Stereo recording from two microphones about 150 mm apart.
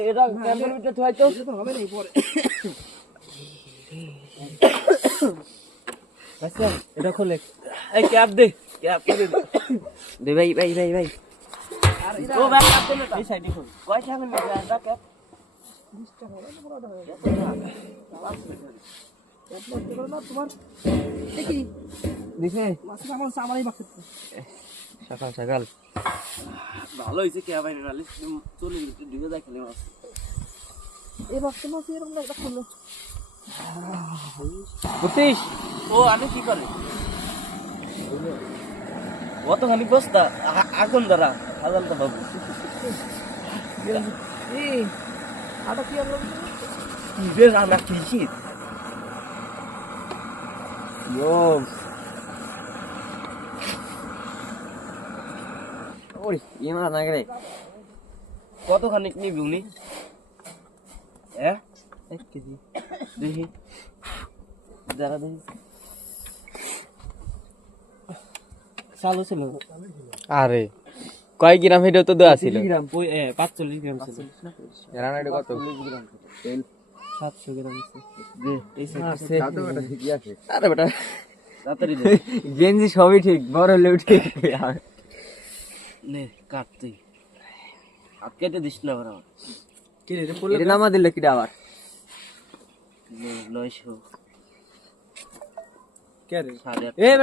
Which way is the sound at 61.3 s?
50° right (ahead or behind).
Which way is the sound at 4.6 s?
50° right (ahead or behind).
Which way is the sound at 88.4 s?
45° right (ahead or behind).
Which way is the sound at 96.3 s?
10° right (ahead or behind).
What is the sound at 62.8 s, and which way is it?
Speech, 90° right.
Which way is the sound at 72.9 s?
55° right (ahead or behind).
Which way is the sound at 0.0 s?
45° right (ahead or behind).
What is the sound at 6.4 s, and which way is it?
Speech, 45° right (ahead or behind).